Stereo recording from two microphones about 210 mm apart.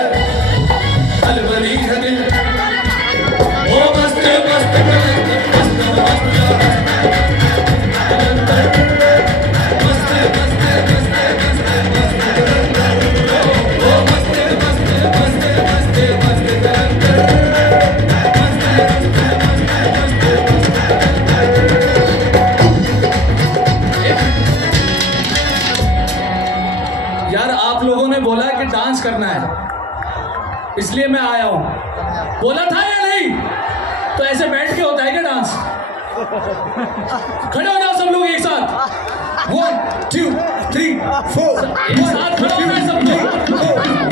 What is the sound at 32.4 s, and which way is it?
A man's voice, 60° right (ahead or behind).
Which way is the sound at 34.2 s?
60° right (ahead or behind).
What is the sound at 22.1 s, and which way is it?
Music, 55° right (ahead or behind).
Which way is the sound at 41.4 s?
60° right (ahead or behind).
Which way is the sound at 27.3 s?
55° right (ahead or behind).